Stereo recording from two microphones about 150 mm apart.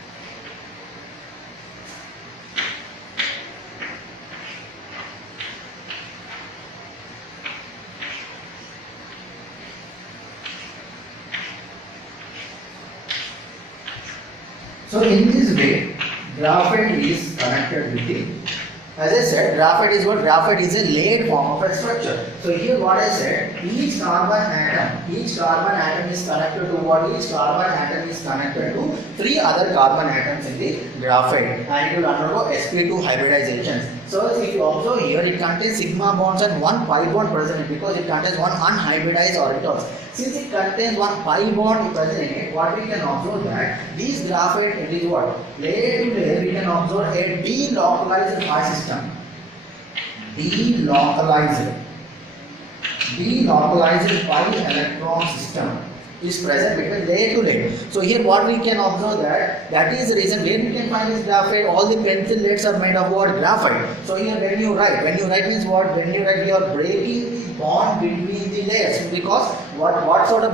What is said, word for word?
So in this way, graphite is connected with the, as I said, graphite is what? Graphite is a layered form of a structure. So here what I said, each carbon atom, each carbon atom is connected to what? Each carbon atom is connected to three other carbon atoms in the graphite, and it will undergo s p two hybridizations. So if you observe here, it contains sigma bonds and one pi bond present because it contains one unhybridized orbitals. Since it contains one pi bond present in it, what we can observe that these graphite, it is what? Layer to layer, we can observe a delocalized pi system. Delocalized. Delocalized pi electron system is present between layer to layer. So here what we can observe that, that is the reason where we can find this graphite, all the pencil leads are made of what? Graphite. So here when you write, when you write means what? When you write, you are breaking the bond between the layers, because what, what sort of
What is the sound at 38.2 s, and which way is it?
A man's voice, 30° right (ahead or behind).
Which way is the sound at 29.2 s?
30° right (ahead or behind).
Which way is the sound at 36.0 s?
30° right (ahead or behind).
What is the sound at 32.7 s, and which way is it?
A man's voice, 30° right (ahead or behind).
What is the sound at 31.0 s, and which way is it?
A man's voice, 25° right (ahead or behind).